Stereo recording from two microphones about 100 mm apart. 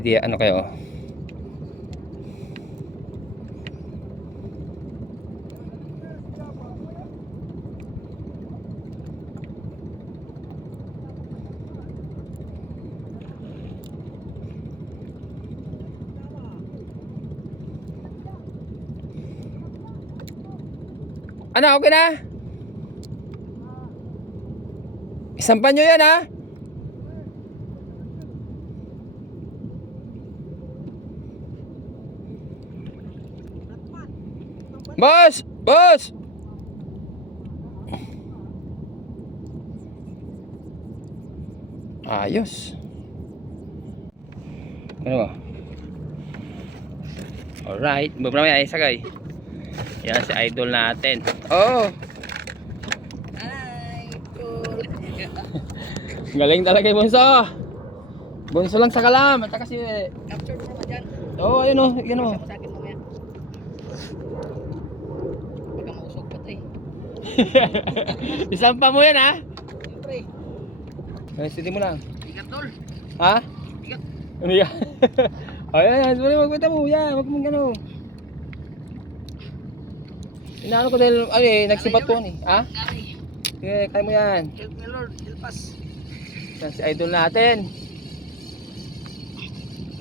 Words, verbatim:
Di ano kayo? Ano, okay na? Isampan nyo yan, ha? Boss! Boss! Ayos. Ano ba? Alright. Beberapa ay sagay. Yan si idol natin. Oh! Idol! Galing talaga yung bunso. Bunso lang sa kalam. At kasi capture mo naman dyan. Oo, oh, ayun o. Yan o. Baka mausog pa tayo. Isampa mo yan, ha? Siyempre. Sindi mo lang. Ingat, tol. Ha? Ingat. Ingat. Ayan, yan. Magpita mo. Yan. Huwag mong gano'n. Inaano ko dahil, ay, nagsipat po ni. Ha? Sige, kaya mo yan. Help me Lord, help us. Yan si idol natin.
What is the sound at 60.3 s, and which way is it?
Vehicle, 10° right (ahead or behind).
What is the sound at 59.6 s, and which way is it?
Speech, 40° left (ahead or behind).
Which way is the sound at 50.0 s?
15° left (ahead or behind).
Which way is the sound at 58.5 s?
45° left (ahead or behind).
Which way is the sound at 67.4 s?
90° left.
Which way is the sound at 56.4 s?
90° left.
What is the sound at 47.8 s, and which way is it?
Speech, centre (ahead or behind).